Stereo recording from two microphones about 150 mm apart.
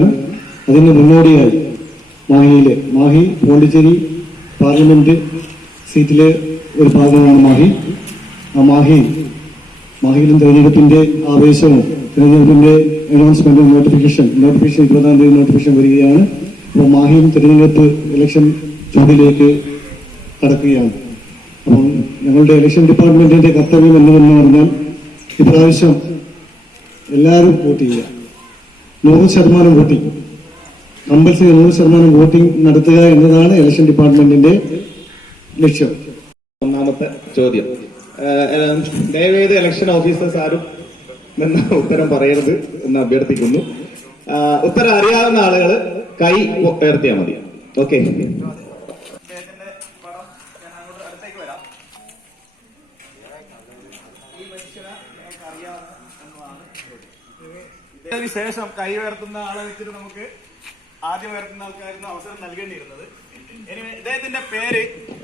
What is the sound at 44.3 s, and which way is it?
A man's voice, 65° left (ahead or behind).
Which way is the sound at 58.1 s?
5° left (ahead or behind).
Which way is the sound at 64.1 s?
5° left (ahead or behind).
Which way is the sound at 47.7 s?
75° left (ahead or behind).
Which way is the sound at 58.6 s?
Centre (ahead or behind).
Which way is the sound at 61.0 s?
10° left (ahead or behind).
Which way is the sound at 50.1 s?
10° right (ahead or behind).